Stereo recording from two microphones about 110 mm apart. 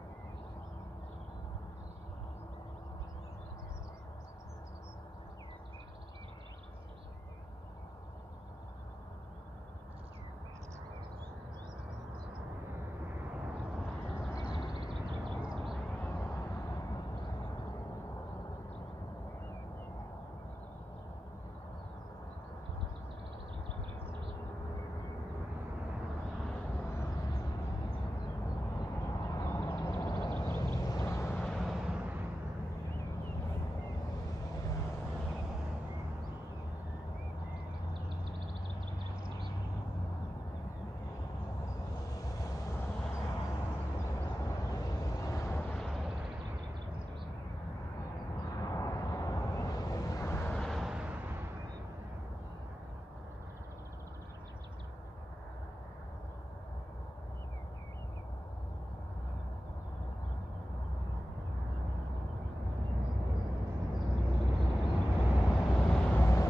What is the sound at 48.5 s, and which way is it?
Vehicle, 30° left (ahead or behind).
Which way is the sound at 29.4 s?
30° left (ahead or behind).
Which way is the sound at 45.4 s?
15° left (ahead or behind).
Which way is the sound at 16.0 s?
20° left (ahead or behind).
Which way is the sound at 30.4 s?
30° left (ahead or behind).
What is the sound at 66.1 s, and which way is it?
Vehicle, 25° left (ahead or behind).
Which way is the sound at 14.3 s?
35° left (ahead or behind).